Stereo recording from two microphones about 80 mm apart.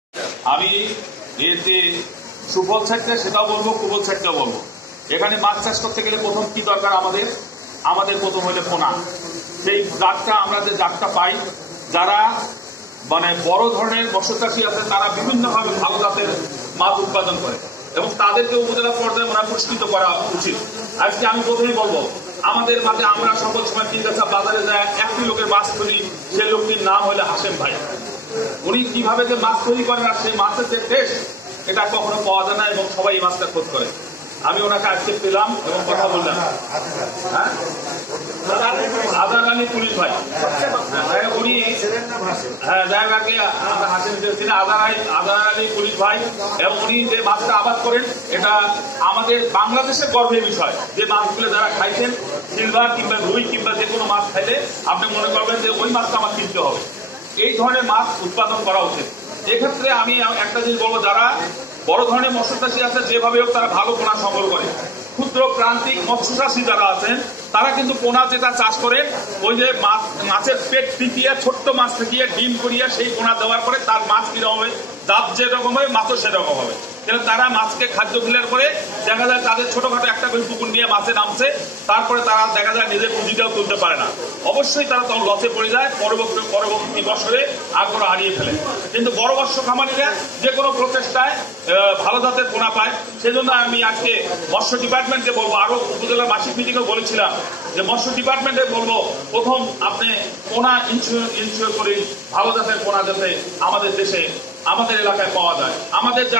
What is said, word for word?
আমি এর যে সুফল সাইডটা সেটাও বলবো, কুফল সাইডটাও বলবো। এখানে মাছ চাষ করতে গেলে প্রথম কি দরকার আমাদের আমাদের প্রথম হলে পোনা। সেই জাতটা আমরা যে জাতটা পাই, যারা মানে বড় ধরনের মৎস্য চাষী আছে তারা বিভিন্নভাবে ভালো জাতের মাছ উৎপাদন করে এবং তাদেরকে উপজেলা পর্যায়ে মনে পুরস্কৃত করা উচিত। আজকে আমি প্রথমেই বলবো, আমাদের মাঝে আমরা সকল সময় কিনতেছা বাজারে যায় একটি লোকের মাছ তৈরি, সেই লোকটির নাম হলে হাসেম ভাই। উনি কিভাবে যে মাছ তৈরি করেন আর সেই মাছের যে টেস্ট, এটা কখনো পাওয়া যায় না এবং সবাই এই মাছটা খোঁজ করে। আমি ওনাকে আজকে পেলাম এবং কথা বললাম। হ্যাঁ, আজাদ আলী পুলিশ ভাই, উনি হ্যাঁ জায়গাকে হাসেন দিয়েছিলেন আজাদ আলী পুলিশ ভাই, এবং উনি যে মাছটা আবাদ করেন এটা আমাদের বাংলাদেশের গর্বের বিষয়। যে মাছগুলো যারা খাইছেন, সিলভার কিংবা রুই কিংবা যে কোনো মাছ খাইলে আপনি মনে করবেন যে ওই মাছটা আমার কিনতে হবে। এই ধরনের মাছ উৎপাদন করা উচিত। এক্ষেত্রে আমি একটা জিনিস বলবো, যারা বড় ধরনের মৎস্য চাষী আছে যেভাবে হোক তারা ভালো পোনা সংগ্রহ করে। ক্ষুদ্র প্রান্তিক মৎস্য চাষী যারা আছেন তারা কিন্তু পোনা যেটা চাষ করে, ওই যে মাছ মাছের পেট টিপিয়ে ছোট্ট মাছ থেকে ডিম করিয়া সেই পোনা দেওয়ার পরে তার মাছ কিরকম হবে, দাঁত যেরকম হবে মাছও সেরকম হবে। কিন্তু তারা মাছকে খাদ্য ফেলার পরে দেখা যায় তাদের ছোটখাটো একটা করে পুকুর নিয়ে মাছে নামছে, তারপরে তারা দেখা যায় নিজের পুঁজিটাও তুলতে পারে না। অবশ্যই তারা তখন লসে পড়ে যায়, পরবর্তী পরবর্তী বছরে আগ্রহ হারিয়ে ফেলে। কিন্তু বড় মৎস্য খামারিরা যে কোনো প্রচেষ্টায় ভালো জাতের পোনা পায়। সেই জন্য আমি আজকে মৎস্য ডিপার্টমেন্টকে বলবো, আরো উপজেলা মাসিক মিটিংও বলেছিলাম যে মৎস্য ডিপার্টমেন্টে বলবো, প্রথম আপনি পোনা ইনশিওর ইনশিওর করে ভালো জাতের পোনা যাতে আমাদের দেশে আমাদের এলাকায় পাওয়া যায়। আমাদের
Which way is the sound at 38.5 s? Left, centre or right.
Right.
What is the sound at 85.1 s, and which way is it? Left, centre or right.
Speech, right.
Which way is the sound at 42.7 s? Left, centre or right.
Right.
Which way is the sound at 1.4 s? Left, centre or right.
Right.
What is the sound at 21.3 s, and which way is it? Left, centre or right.
A man's voice, right.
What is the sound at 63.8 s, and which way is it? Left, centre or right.
A man's voice, right.